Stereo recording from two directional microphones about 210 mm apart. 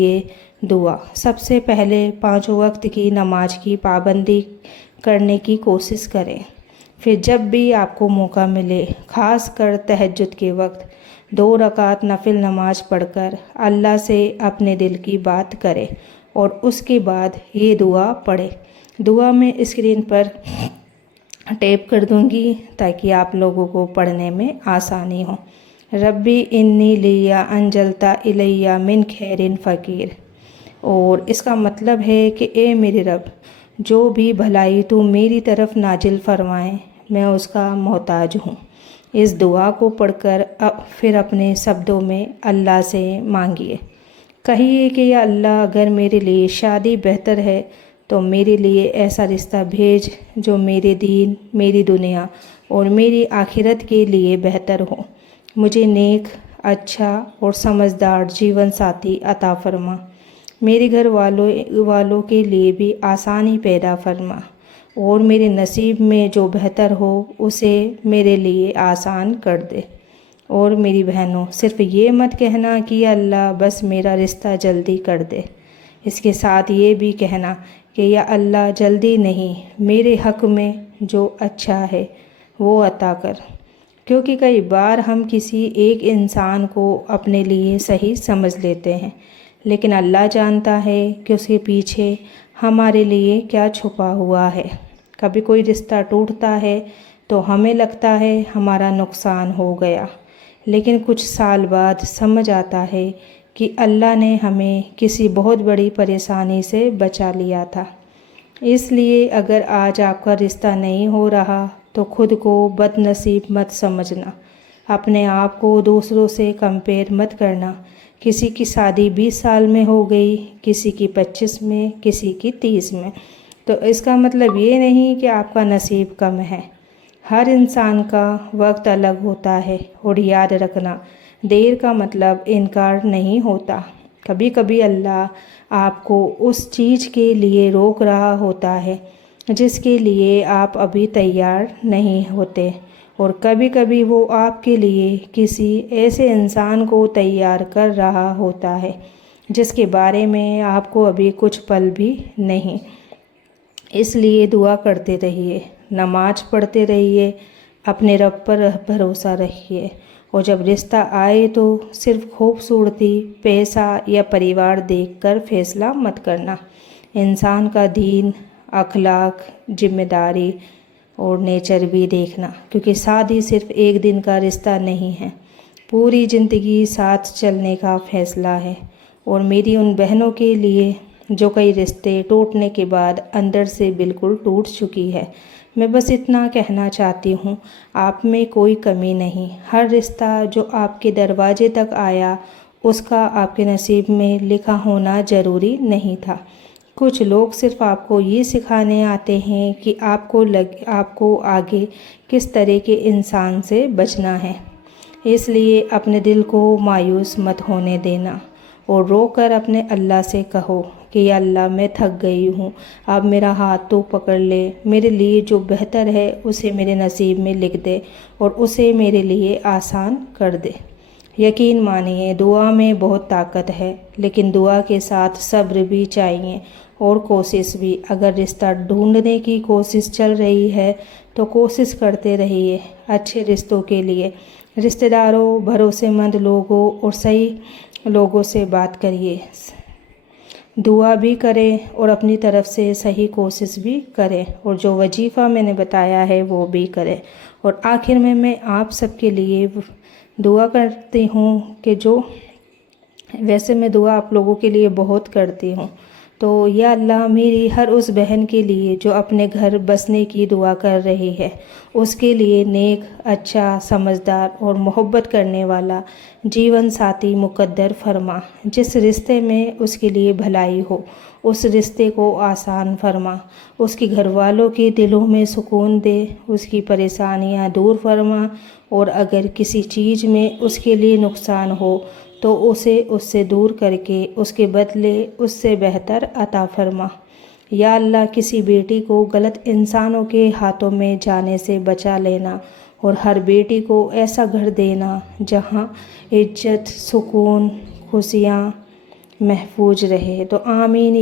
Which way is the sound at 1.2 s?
40° left (ahead or behind).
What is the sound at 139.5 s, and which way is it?
Speech, 40° left (ahead or behind).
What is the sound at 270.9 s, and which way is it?
Speech, 45° left (ahead or behind).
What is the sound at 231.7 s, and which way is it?
Speech, 40° left (ahead or behind).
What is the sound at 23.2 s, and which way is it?
Speech, 40° left (ahead or behind).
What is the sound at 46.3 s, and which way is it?
Speech, 40° left (ahead or behind).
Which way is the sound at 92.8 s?
40° left (ahead or behind).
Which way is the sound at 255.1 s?
40° left (ahead or behind).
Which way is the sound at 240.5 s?
40° left (ahead or behind).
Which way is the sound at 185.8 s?
40° left (ahead or behind).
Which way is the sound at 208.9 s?
40° left (ahead or behind).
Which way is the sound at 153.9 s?
40° left (ahead or behind).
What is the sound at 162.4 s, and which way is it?
A woman's voice, 40° left (ahead or behind).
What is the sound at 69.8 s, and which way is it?
A woman's voice, 40° left (ahead or behind).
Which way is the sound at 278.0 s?
35° left (ahead or behind).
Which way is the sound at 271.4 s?
40° left (ahead or behind).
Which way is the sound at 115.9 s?
35° left (ahead or behind).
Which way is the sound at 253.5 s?
40° left (ahead or behind).